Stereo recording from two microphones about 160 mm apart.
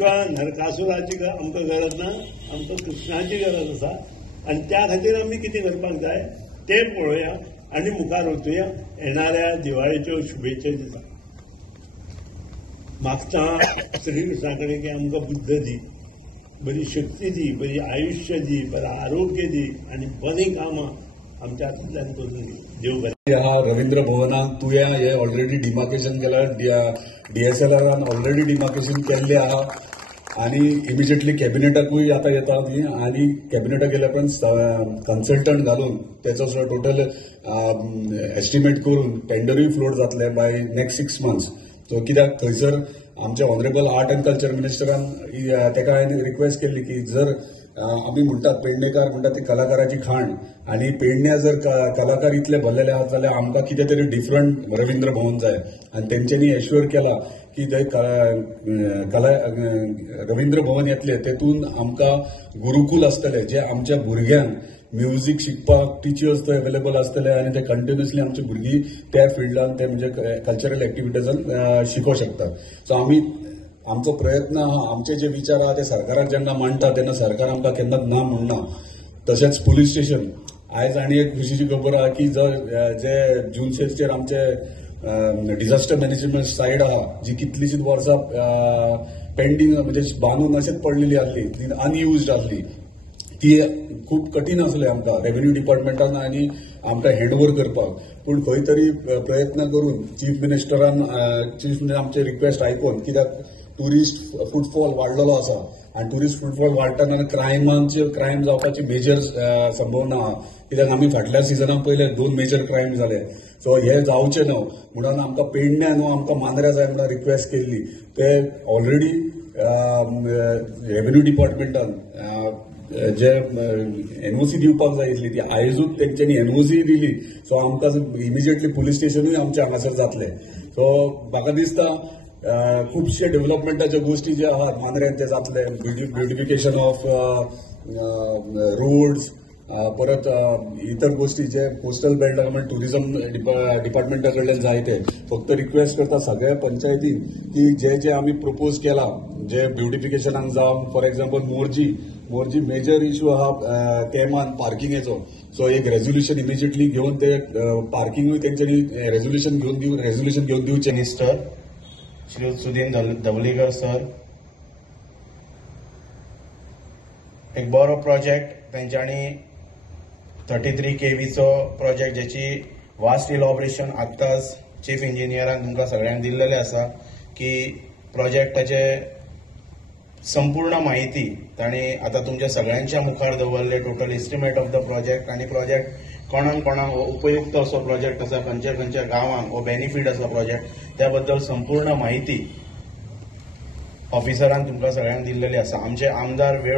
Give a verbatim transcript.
नरकासुराची आमकां गरज ना, आमकां कृष्णाची गरज आसा आनी त्या खातीर आमी कितें करपाक जाय तें पळोवया आनी मुखार वचुया येणाऱ्या दिवाळेच्यो शुभेच्छा दिता. मागता श्री कृष्णा कडेन की आमकां बुद्ध दी, बरी शक्ती दी, बरी आयुष्य दी, बरें आरोग्य दी आनी बरीं कामां आमच्या हातांतल्यान करून दी. देव बरें. ह्या रवींद्र भवनांत तुवें हे ऑलरेडी डिमार्केशन केलां, डीएसएलआरान ऑलरेडी डिमार्केशन केल्लें आहा आनी इमिजिएटली कॅबिनेटाकूय आतां येता ती आनी कॅबिनेटाक गेल्या उपरांत कन्सल्टंट घालून तेचो टोटल एस्टिमेट करून टेंडरूय फ्लोट जातले bye next six months. So कित्याक थंयसर आमच्या ऑनरेबल आर्ट एंड कल्चर मिनिस्टरान तेका हांवें रिक्वेस्ट केल्ली की जर आमी म्हणटात पेडणेकार म्हणटात ती कलाकाराची खाण आनी पेडण्या जर कलाकार इतले भरलेले आहात जाल्यार आमकां कितें तरी डिफरंट रवींद्र भवन जाय आनी तेंच्यांनी एश्युअर केला की थंय कला रवींद्र भवन येतले तेतून आमकां गुरुकूल आसतले जे आमच्या भुरग्यांक म्युझिक शिकपाक टिचर्स थंय अवेलेबल आसतले आनी ते कंटिन्युअसली आमची भुरगीं त्या फिल्डान ते म्हणजे कल्चरल एक्टिविटीजान शिकोवंक शकतात. सो आमी आमचो प्रयत्न आहा, आमचे जे विचार आहा ते सरकाराक जेन्ना मांडटा तेन्ना सरकार आमकां केन्नाच ना म्हणना. तशेंच पुलीस स्टेशन आयज आनी एक खुशीची खबर आहा की जे जुनसेचेर आमचे डिझास्टर मॅनेजमेंट सायड आहा जी कितलीशीच वर्सां पेंडींग म्हणजे बांदून अशेंच पडलेली आसली, ती अनयुज्ड आसली, ती खूब कठीण आसलें आमकां रेव्हेन्यू डिपार्टमेंटान आनी आमकां हँडओव्हर करपाक. पूण खंय तरी प्रयत्न करून चीफ मिनिस्टरान चीफ मिनिस्टर आमचे रिक्वेस्ट आयकून, कित्याक टुरिस्ट फुटफॉल वाडलेलो आसा आनी टुरिस्ट फुटफॉल वाडटना क्रायमांचे क्रायम जावपाची मेजर संभावना आहा, कित्याक आमी फाटल्या सिजनाक पयले दोन मेजर क्रायम जाले. सो हे जावचे न्हू म्हणून आमकां पेडण्या न्हू आमकां मांद्र्या जाय म्हणून रिक्वेस्ट केल्ली. ते ऑलरेडी रेव्हेन्यू डिपार्टमेंटान जे एनओसी दिवपाक जाय आसली ती आयजूच तेंच्यांनी एनओसी दिली. सो आमकां इमिजिएटली पुलीस स्टेशनूय आमचे हांगासर जातले. सो म्हाका दिसता खुबशे डेव्हलपमेंटाचे गोष्टी जे आहात मांद्र्यान ते जातले. ब्युटिफिकेशन ऑफ रोड्स, परत इतर गोष्टी जे कोस्टल बेल्ट डेव्हलपमेंट टुरिझम डिपार्टमेंटा कडल्यान जाय ते. फक्त रिक्वेस्ट करता सगळ्या पंचायतीन की जे जे आमी प्रपोज केला जे ब्युटिफिकेशनाक जावं, for example Morjim Morjim major issue आहा तेमान पार्किंगेचो. सो एक रेझोल्युशन इमिजिएटली घेवन ते पार्किंगूय तेंच्यांनी रेझोल्युशन घेवन दिव रेझोल्युशन घेवन दिवचे. मिनिस्टर श्री सुदीन धवलीकर सर एक बरो प्रोजेक्ट तेंच्यांनी थर्टी थ्री केवीचो प्रोजेक्ट जेची वास्ट इलॉबरेशन आत्ताच चीफ इंजिनियरान तुमकां सगळ्यांक दिल्लेले आसा की प्रोजेक्टाचे संपूर्ण माहिती तांणी आतां तुमच्या सगळ्यांच्या मुखार दवरले. Total estimate of the project आनी प्रोजेक्ट कोणाक कोणाक उपयुक्त असो प्रोजेक्ट आसा, खंयच्या खंयच्या गांवांक हो बेनिफीट आसा प्रोजेक्ट, त्या बद्दल संपूर्ण माहिती ऑफिसरान तुमकां सगळ्यांक दिल्लेली आसा. आमचे आमदार वेळ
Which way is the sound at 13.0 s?
55° right (ahead or behind).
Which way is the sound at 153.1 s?
50° right (ahead or behind).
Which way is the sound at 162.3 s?
60° right (ahead or behind).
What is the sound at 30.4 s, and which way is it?
Mantra, 60° right (ahead or behind).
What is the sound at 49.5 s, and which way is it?
A man's voice, 60° right (ahead or behind).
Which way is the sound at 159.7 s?
55° right (ahead or behind).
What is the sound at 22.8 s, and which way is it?
Mantra, 60° right (ahead or behind).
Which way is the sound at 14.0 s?
55° right (ahead or behind).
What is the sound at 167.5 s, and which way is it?
A man's voice, 60° right (ahead or behind).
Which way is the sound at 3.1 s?
60° right (ahead or behind).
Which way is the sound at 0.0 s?
60° right (ahead or behind).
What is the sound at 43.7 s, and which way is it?
A man's voice, 55° right (ahead or behind).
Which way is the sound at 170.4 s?
65° right (ahead or behind).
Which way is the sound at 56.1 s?
55° right (ahead or behind).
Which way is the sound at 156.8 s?
55° right (ahead or behind).